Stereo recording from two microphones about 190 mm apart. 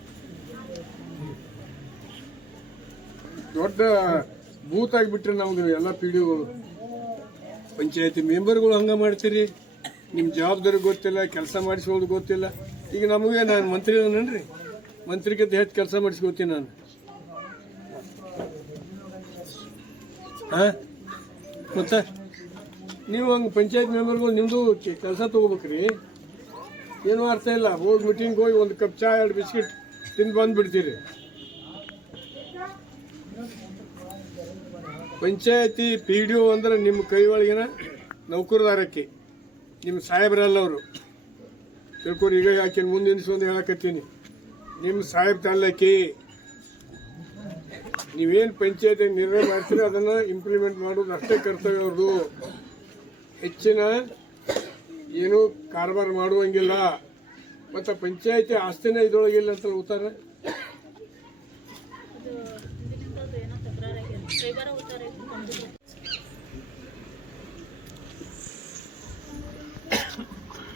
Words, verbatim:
ದೊಡ್ಡ ಬೂತ್ ಆಗಿಬಿಟ್ರೆ ನಮ್ದು ಎಲ್ಲ ಪಿಡಿಗಳು ಪಂಚಾಯತಿ ಮೆಂಬರ್ಗಳು ಹಂಗೆ ಮಾಡ್ತೀರಿ. ನಿಮ್ಮ ಜವಾಬ್ದಾರಿ ಗೊತ್ತಿಲ್ಲ, ಕೆಲಸ ಮಾಡಿಸೋದು ಗೊತ್ತಿಲ್ಲ. ಈಗ ನಮಗೆ ನಾನು ಮಂತ್ರಿ ಅದನ್ರಿ, ಮಂತ್ರಿಗಿಂತ ಹೆಚ್ಚು ಕೆಲಸ ಮಾಡಿಸ್ಕೋತೀನಿ ನಾನು. ಹಾಂ ಮತ್ತೆ ನೀವು ಹಂಗೆ ಪಂಚಾಯತ್ ಮೆಂಬರ್ಗಳು ನಿಮ್ಮದು ಕೆಲಸ ತೊಗೋಬೇಕ್ರಿ. ಏನೂ ಅರ್ಥ ಇಲ್ಲ. ಹೋಗಿ ಮೀಟಿಂಗ್ ಹೋಗಿ ಒಂದು ಕಪ್ ಚಾ ಎರಡು ಬಿಸ್ಕಿಟ್ ತಿಂದು ಬಂದುಬಿಡ್ತೀರಿ. ಪಂಚಾಯತಿ ಪಿ ಡಿ ಒ ಅಂದ್ರೆ ನಿಮ್ಮ ಕೈ ಒಳಗಿನ ನೌಕರದಾರಕ್ಕೆ, ನಿಮ್ಮ ಸಾಹೇಬ್ರಲ್ಲ ಅವರು ತಿಳ್ಕೊರಿ. ಈಗ ಯಾಕೆ ಮುಂದೆ ನಿಲ್ಸೊಂದು ಹೇಳಕತ್ತೀನಿ, ನಿಮ್ಮ ಸಾಹೇಬ್ ತಾಲೂಕಿ ನೀವೇನು ಪಂಚಾಯತಿ ನಿರ್ಣಯ ಮಾಡ್ತೀರಿ ಅದನ್ನು ಇಂಪ್ಲಿಮೆಂಟ್ ಮಾಡೋದು ಅಷ್ಟೇ ಕರ್ತವ್ಯ ಅವ್ರದ್ದು. ಹೆಚ್ಚಿನ ಏನು ಕಾರಬಾರ ಮಾಡುವಂಗಿಲ್ಲ. ಮತ್ತು ಪಂಚಾಯತಿ ಆಸ್ತಿನೇ ಇದರೊಳಗಿಲ್ಲ ಅಂತ ಉತ್ತರ.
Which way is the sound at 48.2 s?
25° left (ahead or behind).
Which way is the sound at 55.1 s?
25° left (ahead or behind).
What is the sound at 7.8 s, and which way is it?
A man's voice, 20° left (ahead or behind).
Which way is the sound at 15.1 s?
25° left (ahead or behind).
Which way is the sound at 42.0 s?
20° left (ahead or behind).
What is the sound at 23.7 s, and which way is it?
Speech, 25° left (ahead or behind).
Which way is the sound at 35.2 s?
25° left (ahead or behind).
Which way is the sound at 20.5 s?
20° left (ahead or behind).